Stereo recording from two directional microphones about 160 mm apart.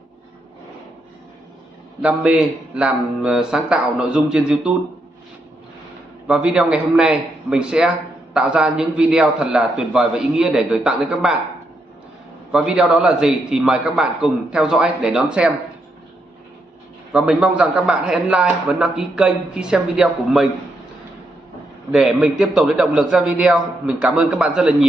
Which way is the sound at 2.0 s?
5° right (ahead or behind).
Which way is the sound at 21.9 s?
5° right (ahead or behind).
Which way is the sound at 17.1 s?
5° right (ahead or behind).